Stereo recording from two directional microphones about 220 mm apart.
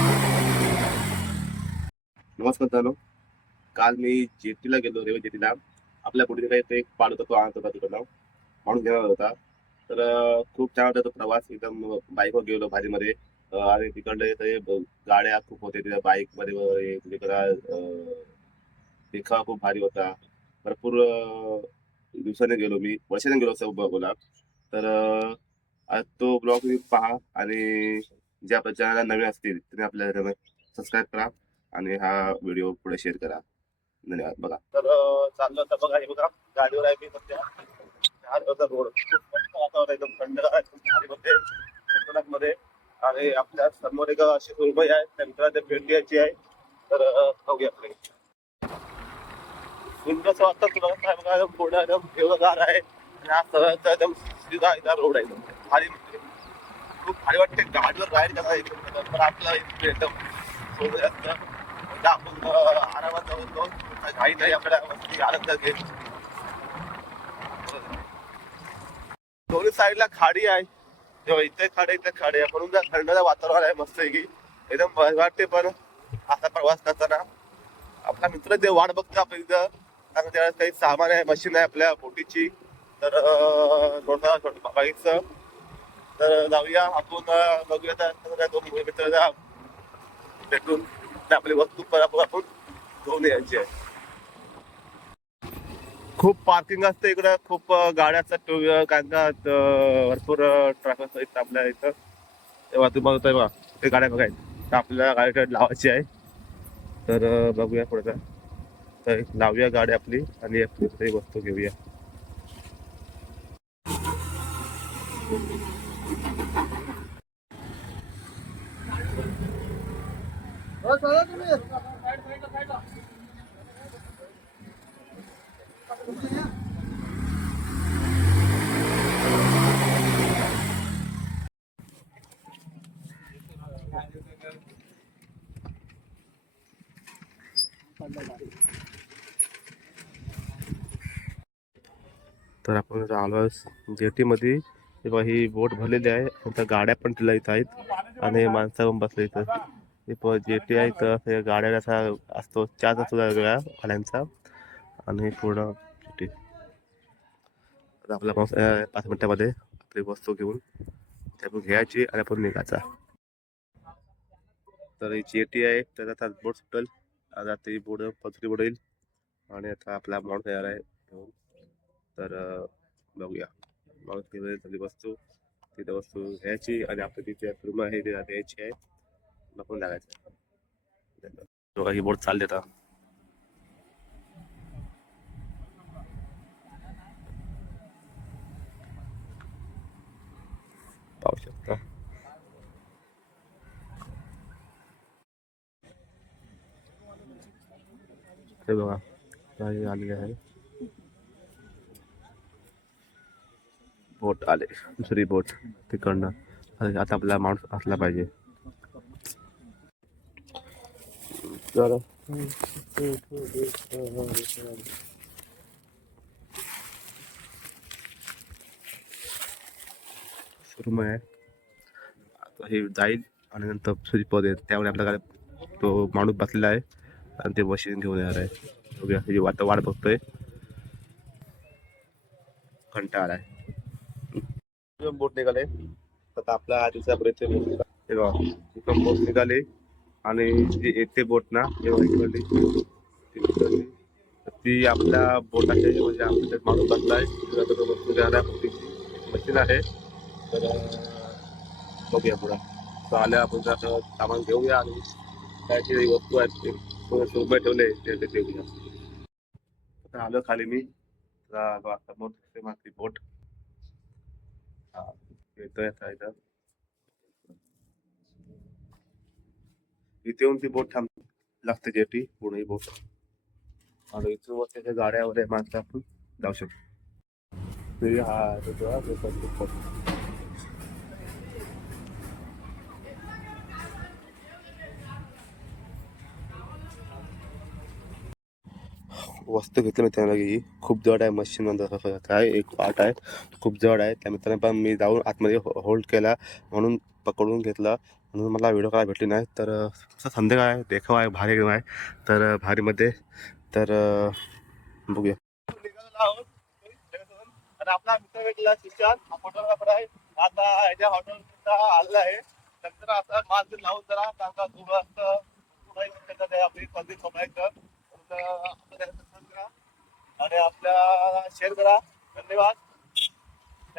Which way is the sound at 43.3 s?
5° left (ahead or behind).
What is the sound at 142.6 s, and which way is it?
Speech, 35° left (ahead or behind).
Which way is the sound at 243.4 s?
15° right (ahead or behind).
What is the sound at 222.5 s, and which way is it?
Speech, 5° right (ahead or behind).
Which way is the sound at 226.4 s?
5° right (ahead or behind).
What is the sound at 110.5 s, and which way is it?
Speech, 5° right (ahead or behind).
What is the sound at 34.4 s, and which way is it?
Speech, 5° left (ahead or behind).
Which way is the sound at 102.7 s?
Centre (ahead or behind).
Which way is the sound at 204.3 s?
5° left (ahead or behind).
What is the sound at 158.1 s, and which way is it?
A man's voice, 10° left (ahead or behind).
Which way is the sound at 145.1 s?
Centre (ahead or behind).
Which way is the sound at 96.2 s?
5° right (ahead or behind).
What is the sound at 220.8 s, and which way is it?
Speech, 5° right (ahead or behind).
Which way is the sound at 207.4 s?
25° left (ahead or behind).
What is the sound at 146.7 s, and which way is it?
Speech, 25° left (ahead or behind).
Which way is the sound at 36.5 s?
15° left (ahead or behind).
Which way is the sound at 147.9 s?
10° left (ahead or behind).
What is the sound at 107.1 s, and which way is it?
Speech, 10° right (ahead or behind).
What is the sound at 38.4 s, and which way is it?
Speech, 10° left (ahead or behind).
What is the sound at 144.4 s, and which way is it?
Speech, 30° left (ahead or behind).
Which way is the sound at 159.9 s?
Centre (ahead or behind).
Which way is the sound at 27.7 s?
5° left (ahead or behind).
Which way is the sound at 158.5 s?
35° left (ahead or behind).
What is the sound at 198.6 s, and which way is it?
Speech, 5° right (ahead or behind).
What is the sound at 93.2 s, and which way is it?
Speech, 10° left (ahead or behind).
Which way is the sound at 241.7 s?
10° right (ahead or behind).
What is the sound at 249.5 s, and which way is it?
A man's voice, 5° right (ahead or behind).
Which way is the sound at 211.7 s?
10° right (ahead or behind).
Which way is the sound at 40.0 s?
10° left (ahead or behind).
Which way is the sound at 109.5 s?
35° left (ahead or behind).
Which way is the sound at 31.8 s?
5° left (ahead or behind).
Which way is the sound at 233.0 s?
5° right (ahead or behind).